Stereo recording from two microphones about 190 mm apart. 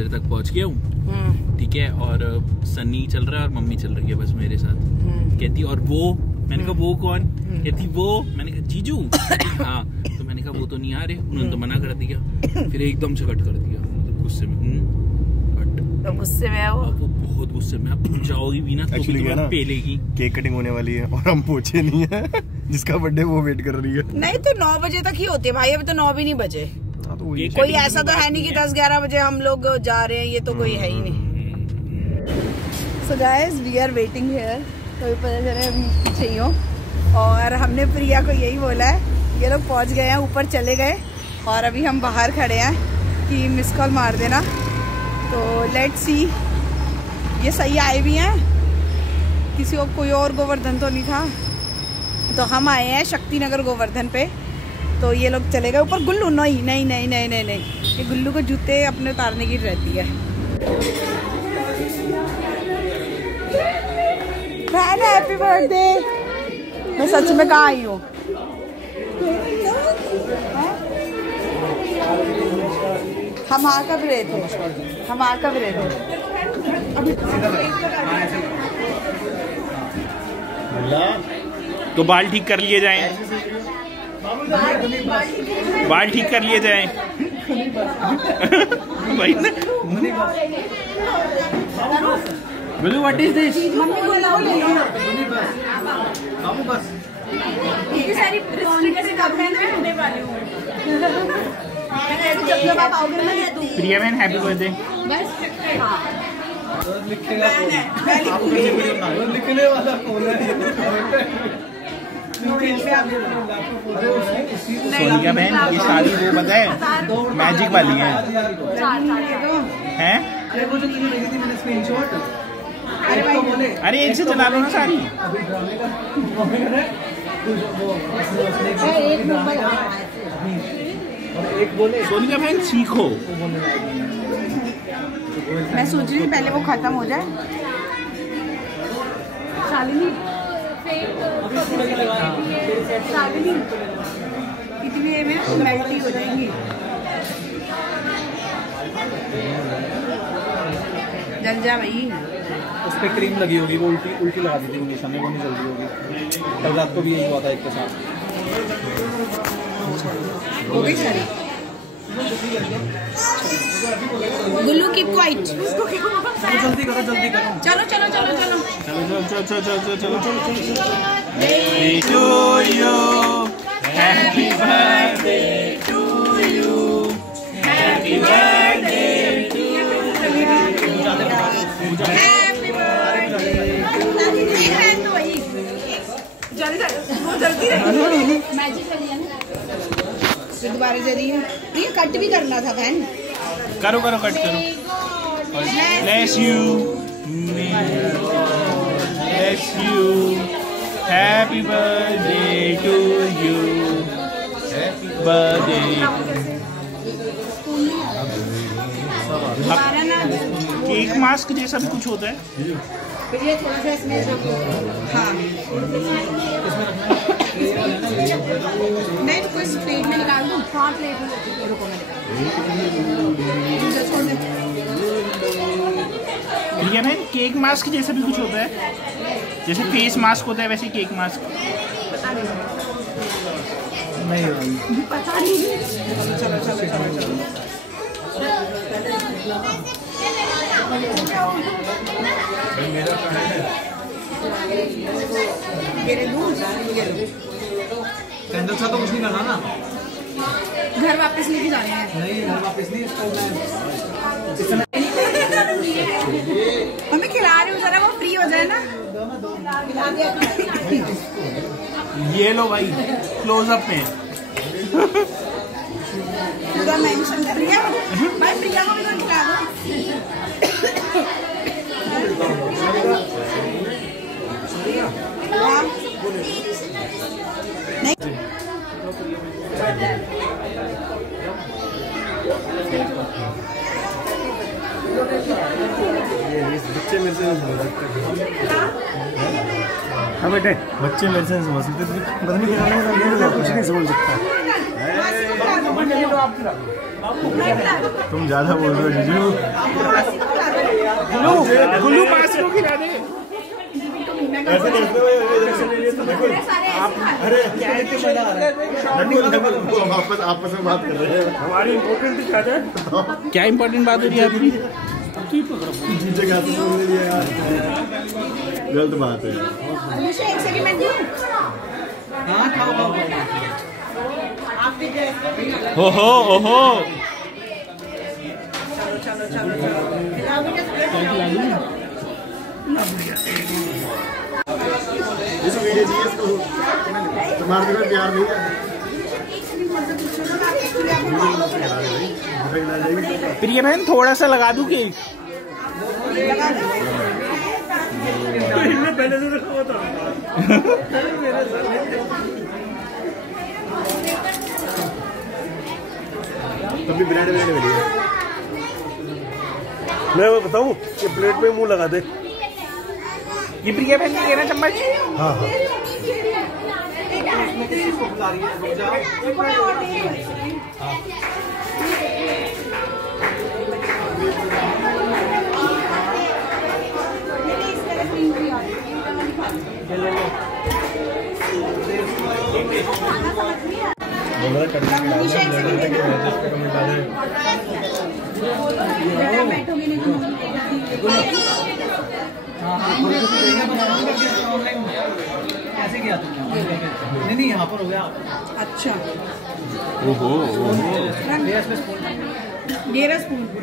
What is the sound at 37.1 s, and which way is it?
A woman's voice, 10° left (ahead or behind).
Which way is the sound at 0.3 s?
5° left (ahead or behind).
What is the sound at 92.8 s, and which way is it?
A man's voice, 5° right (ahead or behind).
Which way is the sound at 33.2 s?
20° left (ahead or behind).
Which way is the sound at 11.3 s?
10° left (ahead or behind).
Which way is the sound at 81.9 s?
5° left (ahead or behind).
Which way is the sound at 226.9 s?
15° left (ahead or behind).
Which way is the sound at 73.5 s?
15° left (ahead or behind).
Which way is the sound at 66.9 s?
Centre (ahead or behind).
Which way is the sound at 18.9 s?
30° left (ahead or behind).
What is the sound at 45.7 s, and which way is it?
Speech, 5° left (ahead or behind).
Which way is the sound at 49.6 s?
5° left (ahead or behind).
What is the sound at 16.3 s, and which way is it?
Speech, 10° right (ahead or behind).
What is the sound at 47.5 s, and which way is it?
Speech, 5° left (ahead or behind).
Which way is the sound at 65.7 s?
35° right (ahead or behind).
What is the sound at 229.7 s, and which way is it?
A woman's voice, 5° left (ahead or behind).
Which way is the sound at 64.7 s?
15° left (ahead or behind).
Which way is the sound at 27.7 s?
40° right (ahead or behind).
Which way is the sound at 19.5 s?
10° left (ahead or behind).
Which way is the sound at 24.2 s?
45° right (ahead or behind).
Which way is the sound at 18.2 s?
10° left (ahead or behind).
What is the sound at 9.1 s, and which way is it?
Speech, 20° right (ahead or behind).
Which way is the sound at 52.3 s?
10° left (ahead or behind).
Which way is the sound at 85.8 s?
5° left (ahead or behind).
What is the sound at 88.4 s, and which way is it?
A man's voice, 5° left (ahead or behind).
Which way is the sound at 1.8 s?
5° right (ahead or behind).